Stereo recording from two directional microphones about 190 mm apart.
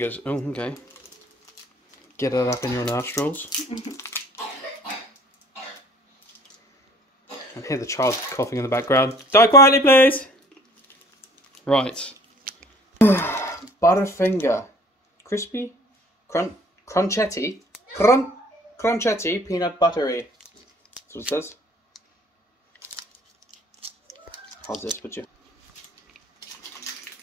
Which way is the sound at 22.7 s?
5° left (ahead or behind).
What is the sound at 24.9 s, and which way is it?
Speech, 15° left (ahead or behind).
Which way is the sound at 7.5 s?
15° left (ahead or behind).